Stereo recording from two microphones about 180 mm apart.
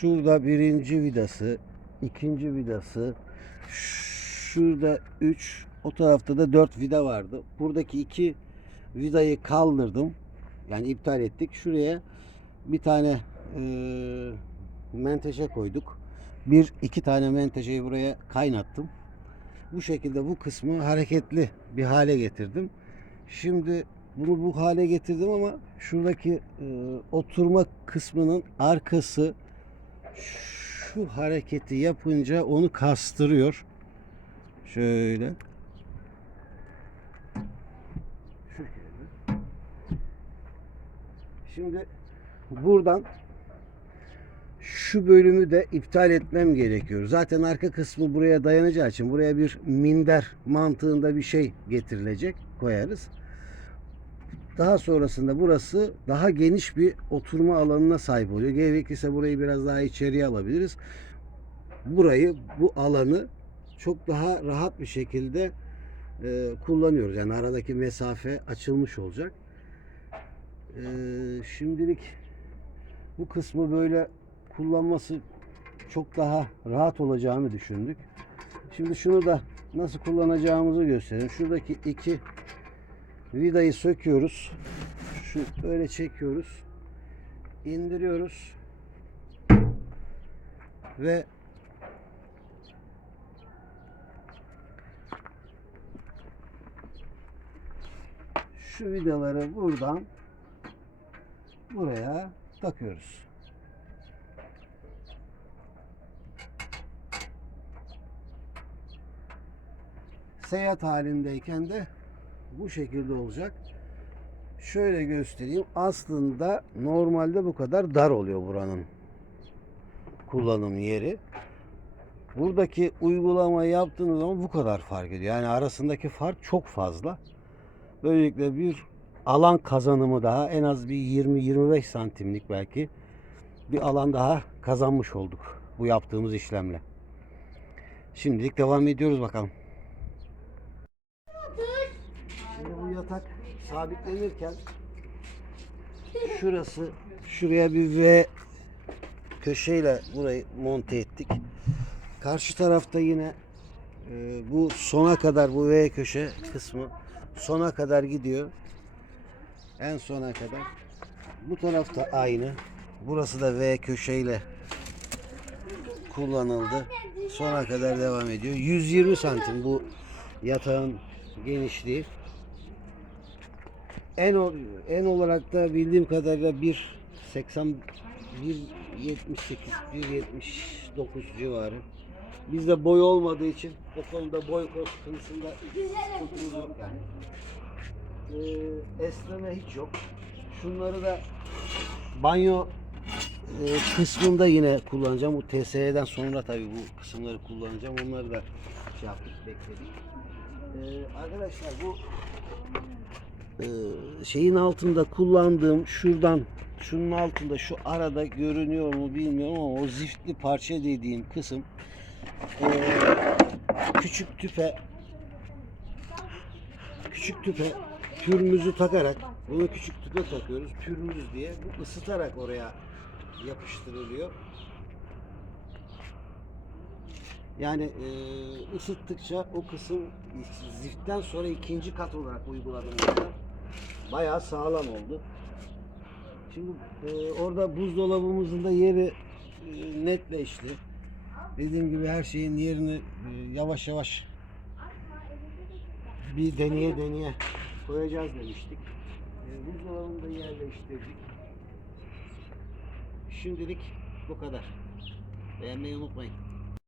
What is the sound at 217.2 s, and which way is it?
Speech, 40° right (ahead or behind).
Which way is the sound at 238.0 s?
35° right (ahead or behind).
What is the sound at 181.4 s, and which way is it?
Speech, 45° right (ahead or behind).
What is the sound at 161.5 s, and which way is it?
Speech, 55° right (ahead or behind).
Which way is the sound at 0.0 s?
50° right (ahead or behind).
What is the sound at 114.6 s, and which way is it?
Speech, 55° right (ahead or behind).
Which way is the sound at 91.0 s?
70° right (ahead or behind).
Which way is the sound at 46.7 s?
65° right (ahead or behind).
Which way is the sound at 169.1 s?
30° right (ahead or behind).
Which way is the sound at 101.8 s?
35° right (ahead or behind).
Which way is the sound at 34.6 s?
35° right (ahead or behind).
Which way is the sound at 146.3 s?
Centre (ahead or behind).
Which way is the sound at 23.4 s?
70° right (ahead or behind).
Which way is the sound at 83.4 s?
60° right (ahead or behind).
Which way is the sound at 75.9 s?
35° right (ahead or behind).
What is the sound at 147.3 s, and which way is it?
Speech, 40° right (ahead or behind).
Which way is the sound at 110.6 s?
40° right (ahead or behind).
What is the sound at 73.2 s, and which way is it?
Speech, 40° right (ahead or behind).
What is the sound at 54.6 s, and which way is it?
Speech, 65° right (ahead or behind).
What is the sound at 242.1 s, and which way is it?
Speech, 55° right (ahead or behind).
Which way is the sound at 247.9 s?
15° right (ahead or behind).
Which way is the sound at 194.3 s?
30° right (ahead or behind).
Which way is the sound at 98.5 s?
25° right (ahead or behind).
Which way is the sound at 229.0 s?
25° right (ahead or behind).